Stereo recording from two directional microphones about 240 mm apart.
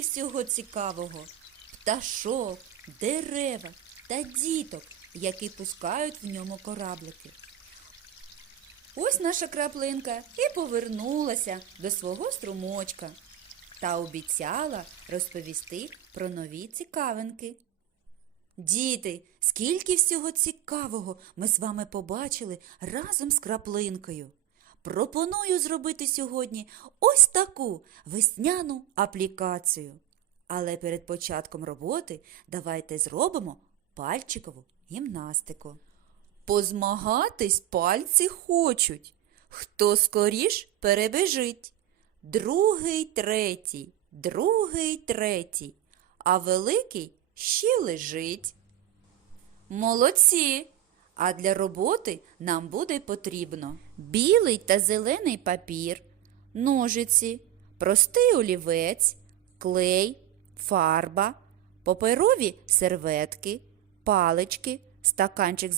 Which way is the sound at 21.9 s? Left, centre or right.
Right.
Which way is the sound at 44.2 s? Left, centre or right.
Right.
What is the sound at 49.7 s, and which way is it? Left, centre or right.
A woman's voice, right.